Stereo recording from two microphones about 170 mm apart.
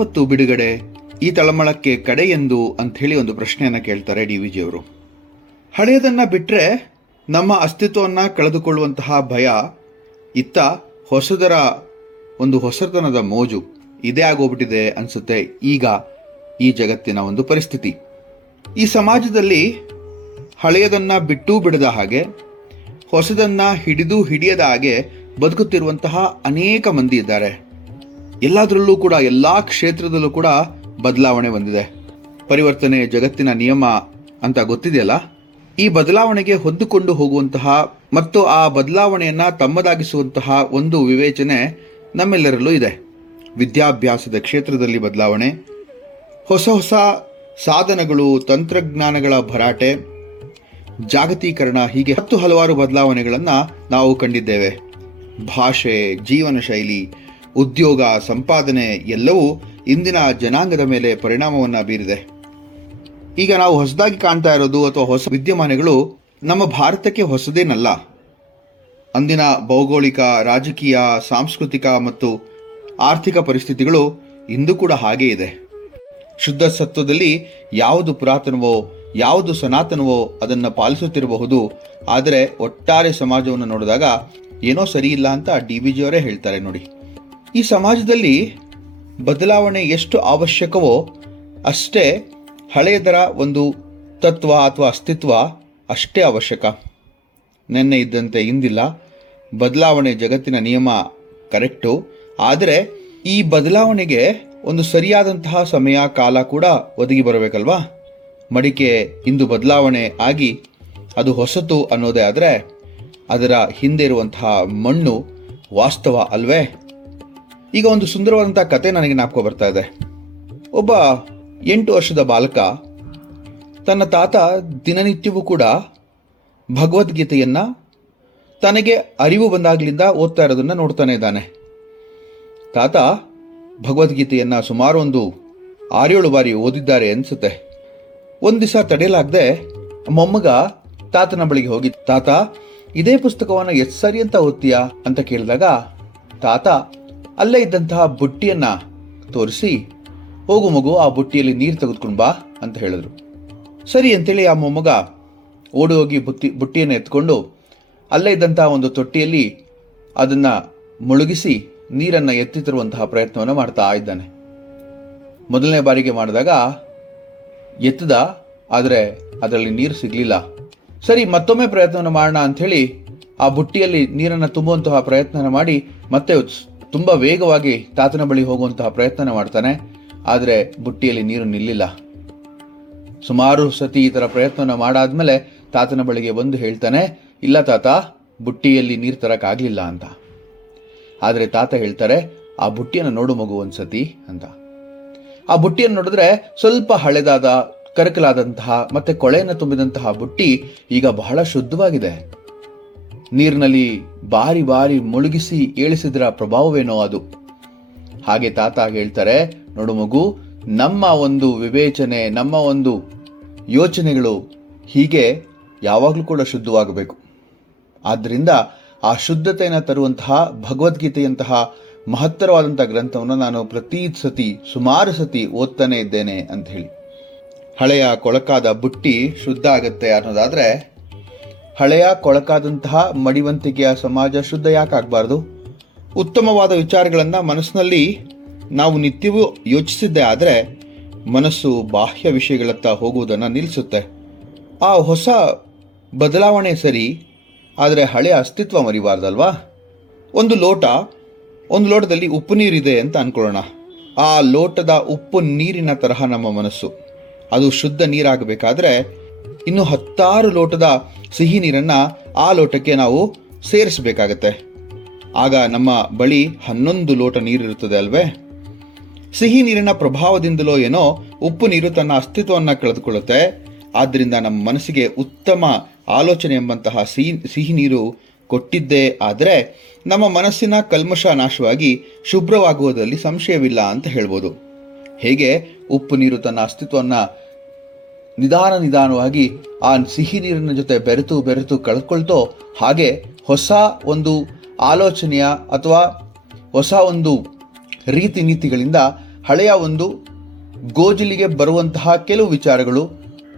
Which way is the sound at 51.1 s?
35° right (ahead or behind).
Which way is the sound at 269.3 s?
40° right (ahead or behind).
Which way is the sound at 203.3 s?
25° right (ahead or behind).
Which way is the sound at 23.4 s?
40° right (ahead or behind).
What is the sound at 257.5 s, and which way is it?
Speech, 35° right (ahead or behind).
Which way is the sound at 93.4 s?
35° right (ahead or behind).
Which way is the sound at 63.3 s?
35° right (ahead or behind).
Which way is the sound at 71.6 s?
55° right (ahead or behind).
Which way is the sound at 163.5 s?
25° right (ahead or behind).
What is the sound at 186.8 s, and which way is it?
Speech, 25° right (ahead or behind).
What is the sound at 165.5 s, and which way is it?
A man's voice, 25° right (ahead or behind).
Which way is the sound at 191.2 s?
25° right (ahead or behind).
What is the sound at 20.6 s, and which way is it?
A man's voice, 35° right (ahead or behind).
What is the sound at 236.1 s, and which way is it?
A man's voice, 35° right (ahead or behind).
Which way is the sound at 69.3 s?
55° right (ahead or behind).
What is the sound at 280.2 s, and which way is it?
Speech, 40° right (ahead or behind).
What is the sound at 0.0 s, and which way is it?
A man's voice, 35° right (ahead or behind).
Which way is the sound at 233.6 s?
25° right (ahead or behind).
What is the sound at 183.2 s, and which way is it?
A man's voice, 25° right (ahead or behind).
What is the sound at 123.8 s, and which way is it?
A man's voice, 35° right (ahead or behind).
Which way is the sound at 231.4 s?
30° right (ahead or behind).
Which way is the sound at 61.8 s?
50° right (ahead or behind).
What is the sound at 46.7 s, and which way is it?
Speech, 40° right (ahead or behind).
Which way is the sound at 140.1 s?
25° right (ahead or behind).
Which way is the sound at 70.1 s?
50° right (ahead or behind).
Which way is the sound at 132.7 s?
35° right (ahead or behind).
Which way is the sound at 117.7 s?
40° right (ahead or behind).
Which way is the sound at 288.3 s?
25° right (ahead or behind).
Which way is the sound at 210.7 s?
20° right (ahead or behind).